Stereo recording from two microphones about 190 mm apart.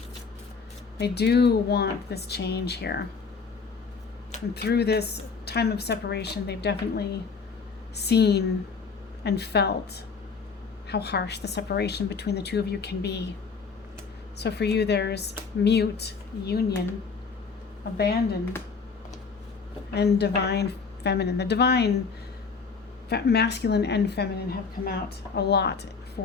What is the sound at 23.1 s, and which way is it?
Speech, 60° left (ahead or behind).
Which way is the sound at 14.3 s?
60° left (ahead or behind).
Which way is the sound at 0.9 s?
60° left (ahead or behind).